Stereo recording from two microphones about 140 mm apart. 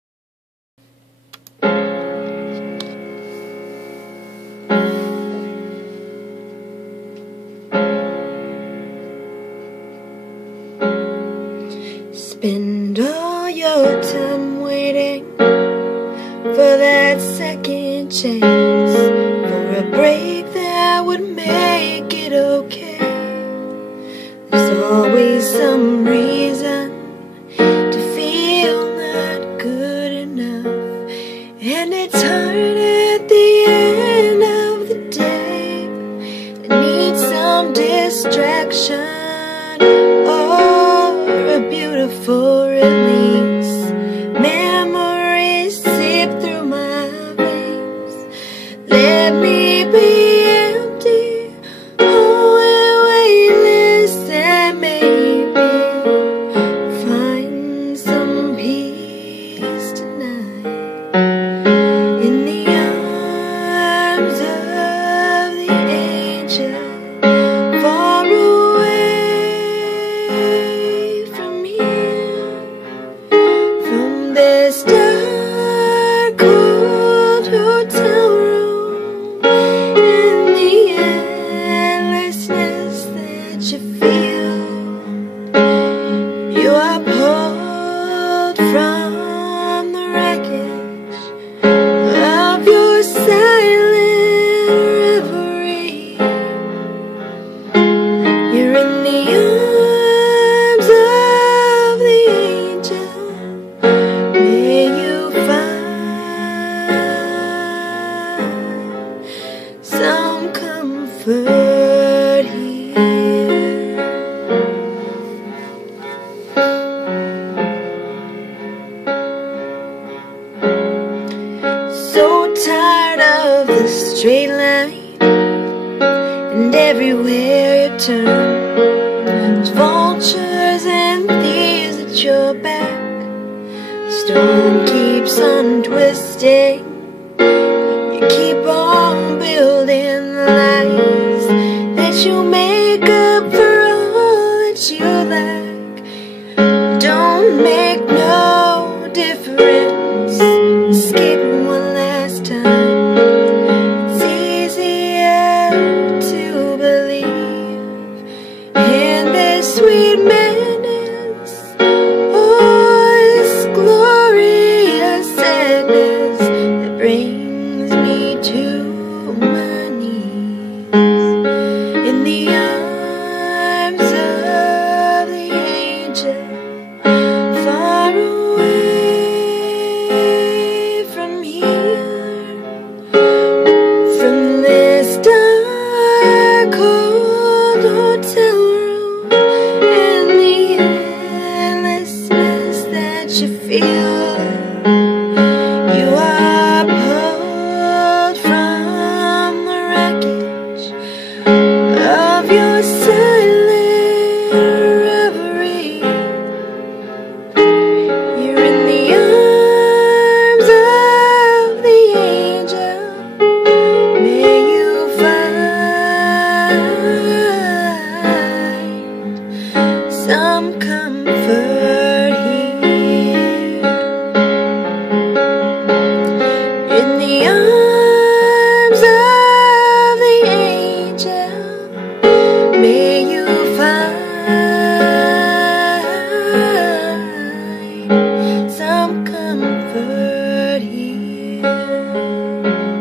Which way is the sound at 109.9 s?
20° left (ahead or behind).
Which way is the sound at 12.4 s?
10° left (ahead or behind).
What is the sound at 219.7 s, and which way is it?
Music, 25° left (ahead or behind).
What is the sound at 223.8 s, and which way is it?
Music, 30° left (ahead or behind).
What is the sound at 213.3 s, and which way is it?
Music, 30° left (ahead or behind).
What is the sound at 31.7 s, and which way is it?
Music, 20° left (ahead or behind).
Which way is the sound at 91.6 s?
30° left (ahead or behind).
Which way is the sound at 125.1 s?
30° left (ahead or behind).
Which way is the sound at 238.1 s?
30° left (ahead or behind).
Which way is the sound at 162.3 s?
15° left (ahead or behind).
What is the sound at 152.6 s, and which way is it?
Music, 30° left (ahead or behind).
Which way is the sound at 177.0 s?
20° left (ahead or behind).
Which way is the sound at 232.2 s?
25° left (ahead or behind).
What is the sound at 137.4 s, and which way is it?
Music, 30° left (ahead or behind).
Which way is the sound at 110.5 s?
20° left (ahead or behind).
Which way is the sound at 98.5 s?
15° left (ahead or behind).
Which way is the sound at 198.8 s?
20° left (ahead or behind).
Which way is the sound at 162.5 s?
30° left (ahead or behind).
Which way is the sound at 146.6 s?
30° left (ahead or behind).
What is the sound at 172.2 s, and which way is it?
Music, 15° left (ahead or behind).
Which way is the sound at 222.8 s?
30° left (ahead or behind).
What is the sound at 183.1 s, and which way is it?
Music, 25° left (ahead or behind).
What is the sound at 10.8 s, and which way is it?
Music, 30° left (ahead or behind).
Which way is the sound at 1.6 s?
30° left (ahead or behind).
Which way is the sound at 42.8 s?
25° left (ahead or behind).